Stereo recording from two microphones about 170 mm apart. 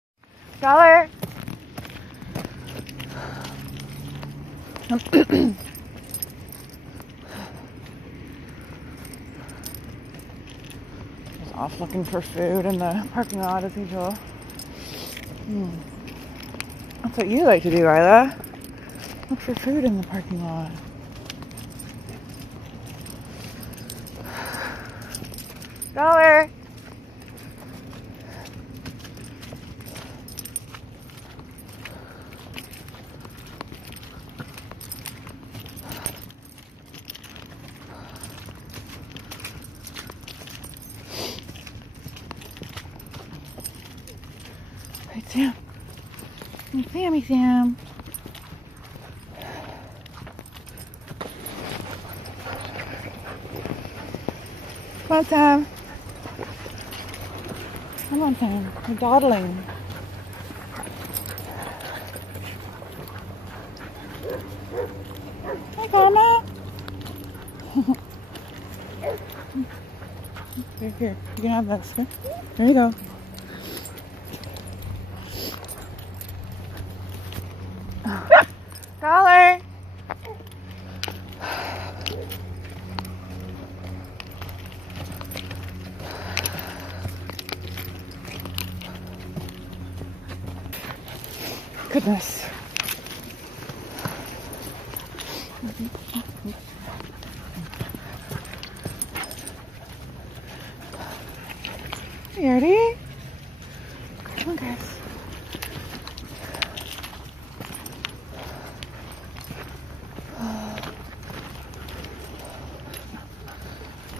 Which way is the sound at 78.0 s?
20° right (ahead or behind).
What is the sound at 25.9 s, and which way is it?
Speech, 5° right (ahead or behind).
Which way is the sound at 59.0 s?
35° left (ahead or behind).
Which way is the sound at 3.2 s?
5° left (ahead or behind).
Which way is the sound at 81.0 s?
5° right (ahead or behind).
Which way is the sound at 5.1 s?
15° right (ahead or behind).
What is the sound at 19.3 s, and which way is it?
Speech, 15° right (ahead or behind).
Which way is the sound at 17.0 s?
15° right (ahead or behind).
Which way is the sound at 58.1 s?
50° left (ahead or behind).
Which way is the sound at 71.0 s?
35° left (ahead or behind).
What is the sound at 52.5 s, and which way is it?
Dog, 25° right (ahead or behind).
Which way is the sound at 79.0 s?
10° right (ahead or behind).